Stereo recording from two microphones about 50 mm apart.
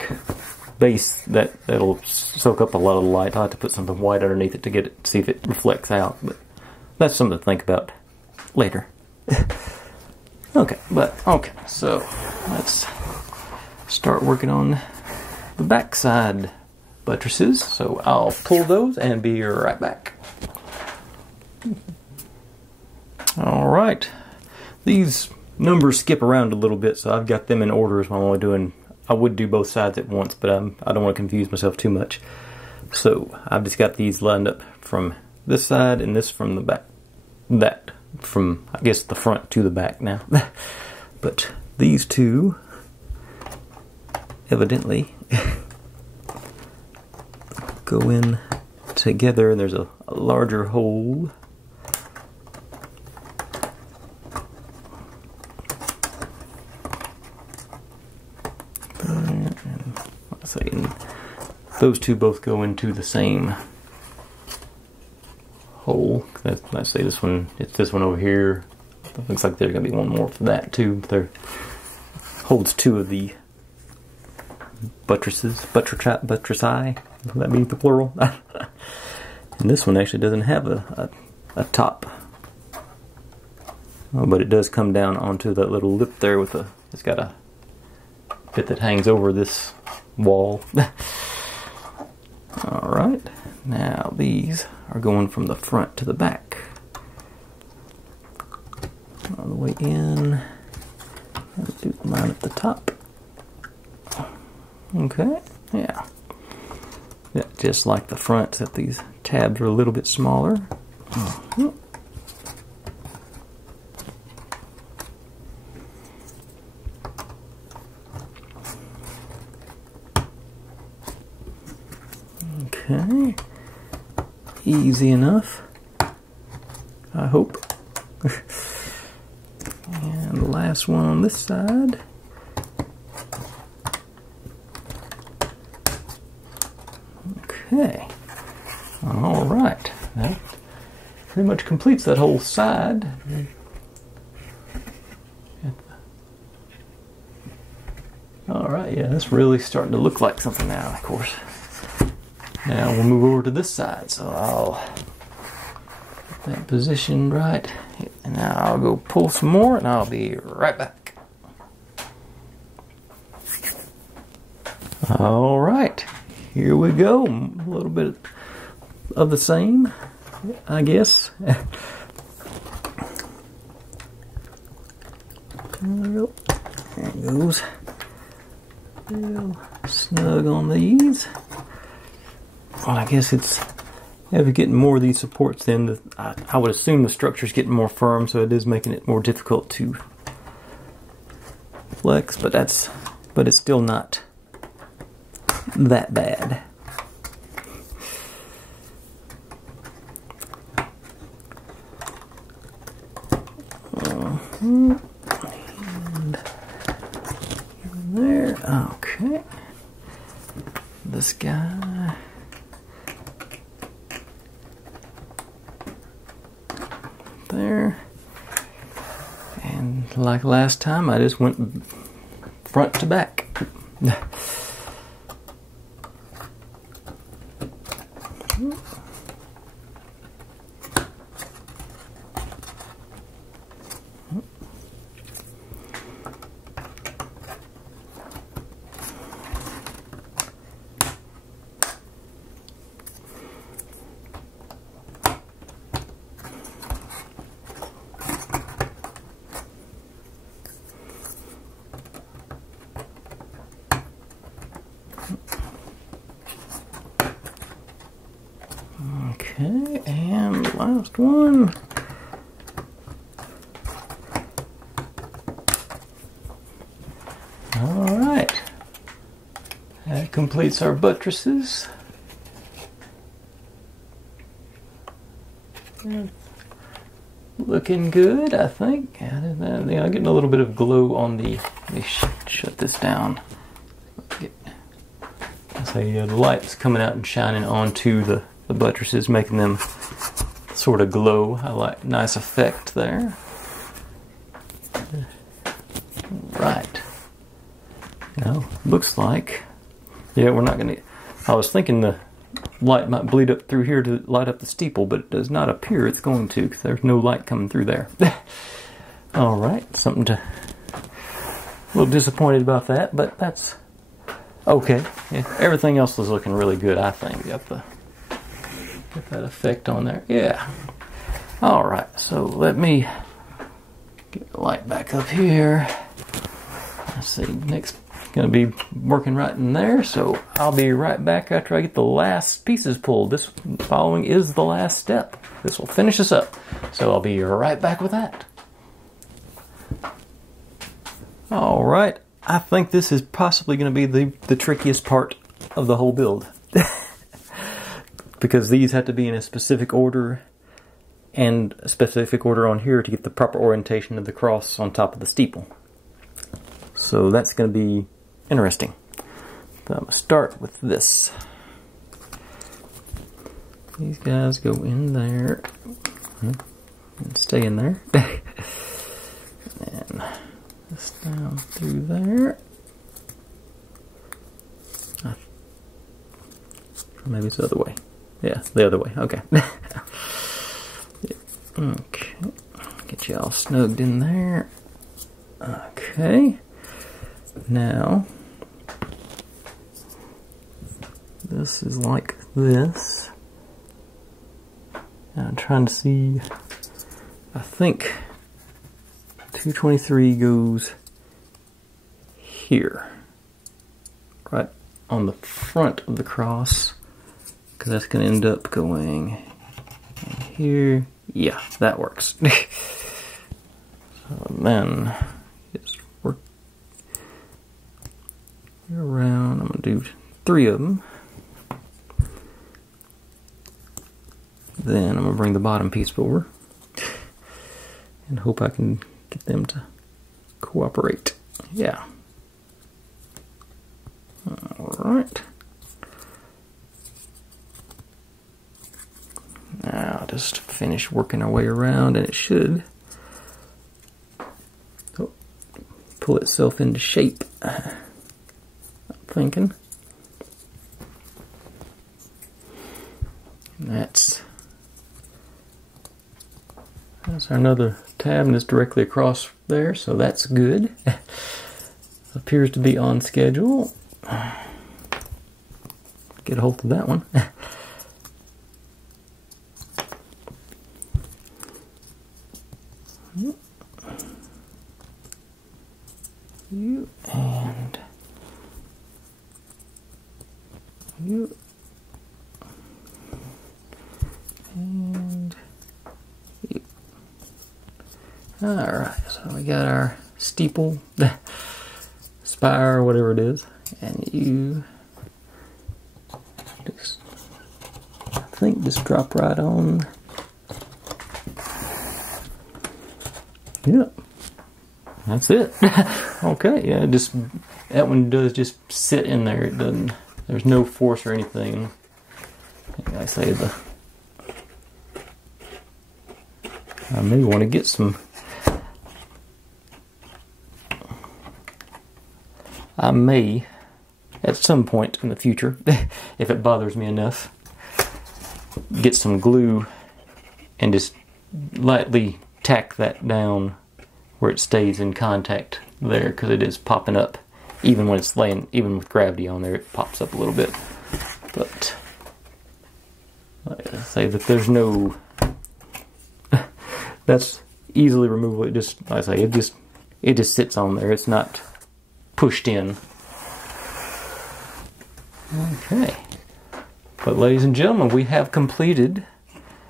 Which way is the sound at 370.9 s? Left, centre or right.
Left.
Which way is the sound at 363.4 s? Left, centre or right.
Left.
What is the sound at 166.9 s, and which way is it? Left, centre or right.
Speech, left.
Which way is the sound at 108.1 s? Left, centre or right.
Left.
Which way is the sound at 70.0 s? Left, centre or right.
Centre.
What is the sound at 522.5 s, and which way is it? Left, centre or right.
Speech, centre.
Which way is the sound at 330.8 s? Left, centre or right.
Left.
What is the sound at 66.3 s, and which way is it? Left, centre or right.
Speech, left.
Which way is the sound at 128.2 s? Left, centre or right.
Left.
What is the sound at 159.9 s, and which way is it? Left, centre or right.
Speech, left.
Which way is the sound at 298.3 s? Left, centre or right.
Left.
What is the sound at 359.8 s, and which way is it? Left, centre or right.
Speech, left.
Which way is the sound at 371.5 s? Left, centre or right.
Left.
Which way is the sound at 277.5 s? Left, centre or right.
Centre.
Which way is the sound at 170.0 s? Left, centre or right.
Centre.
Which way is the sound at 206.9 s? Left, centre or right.
Centre.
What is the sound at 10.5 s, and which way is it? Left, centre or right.
Speech, left.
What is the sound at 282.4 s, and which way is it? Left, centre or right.
Speech, left.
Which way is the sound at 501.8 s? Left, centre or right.
Right.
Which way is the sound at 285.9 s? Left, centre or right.
Centre.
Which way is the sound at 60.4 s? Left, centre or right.
Left.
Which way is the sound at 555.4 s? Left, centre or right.
Centre.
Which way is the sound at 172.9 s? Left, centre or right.
Left.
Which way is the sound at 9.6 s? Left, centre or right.
Left.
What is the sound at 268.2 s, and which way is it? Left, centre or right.
Dishes, centre.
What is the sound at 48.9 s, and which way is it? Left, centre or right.
Speech, left.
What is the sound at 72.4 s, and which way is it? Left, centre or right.
Speech, left.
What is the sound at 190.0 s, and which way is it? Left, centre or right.
Tick-tock, centre.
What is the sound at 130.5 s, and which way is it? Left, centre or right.
Speech, left.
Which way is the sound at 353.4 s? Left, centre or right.
Left.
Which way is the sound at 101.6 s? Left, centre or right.
Left.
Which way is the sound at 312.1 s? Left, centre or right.
Left.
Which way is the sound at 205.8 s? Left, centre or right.
Centre.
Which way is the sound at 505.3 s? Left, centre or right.
Left.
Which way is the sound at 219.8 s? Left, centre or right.
Centre.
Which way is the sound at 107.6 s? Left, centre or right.
Centre.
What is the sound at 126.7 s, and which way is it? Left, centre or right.
Typing, left.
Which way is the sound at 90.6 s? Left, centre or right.
Left.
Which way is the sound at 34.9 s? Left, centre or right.
Left.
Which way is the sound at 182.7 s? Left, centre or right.
Centre.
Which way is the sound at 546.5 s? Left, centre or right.
Left.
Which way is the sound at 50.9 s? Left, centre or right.
Centre.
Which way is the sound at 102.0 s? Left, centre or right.
Left.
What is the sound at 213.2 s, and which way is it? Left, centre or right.
Typing, right.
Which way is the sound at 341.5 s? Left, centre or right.
Centre.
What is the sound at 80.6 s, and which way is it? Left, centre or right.
Speech, left.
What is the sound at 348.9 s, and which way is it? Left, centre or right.
Speech, centre.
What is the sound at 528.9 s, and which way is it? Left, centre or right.
Speech, centre.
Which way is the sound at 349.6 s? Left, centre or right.
Left.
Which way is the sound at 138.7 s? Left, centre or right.
Right.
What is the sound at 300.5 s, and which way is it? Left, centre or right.
Speech, centre.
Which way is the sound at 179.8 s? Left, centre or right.
Left.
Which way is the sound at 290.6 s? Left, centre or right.
Centre.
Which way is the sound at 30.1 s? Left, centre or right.
Left.